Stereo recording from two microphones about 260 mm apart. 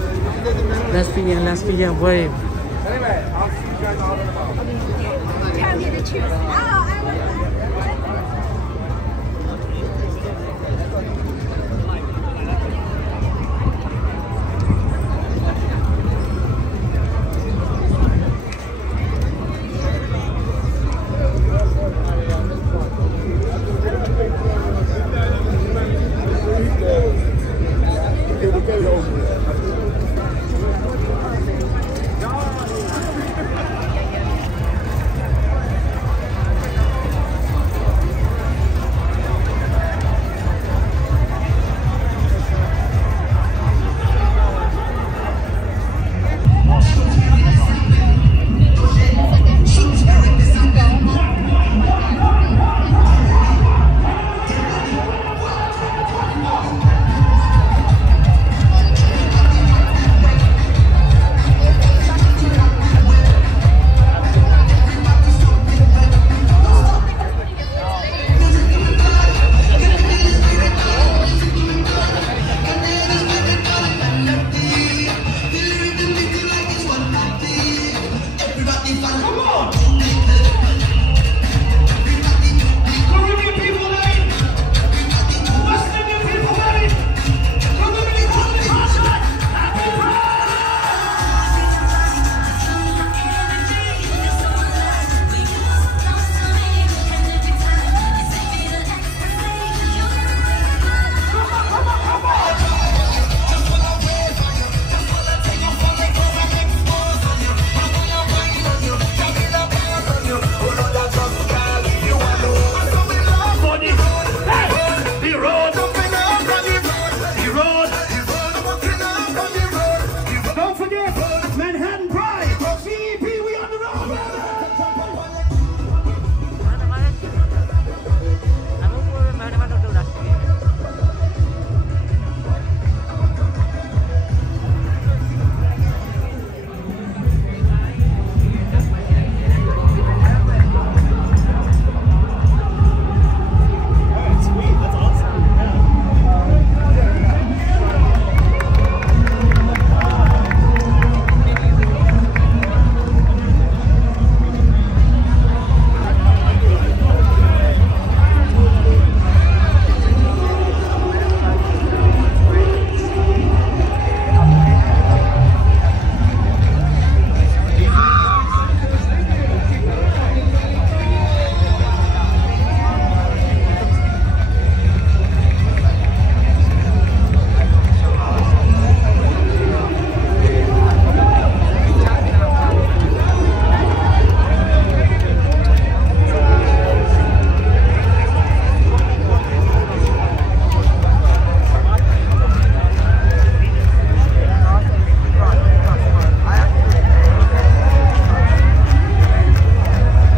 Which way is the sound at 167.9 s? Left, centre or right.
Centre.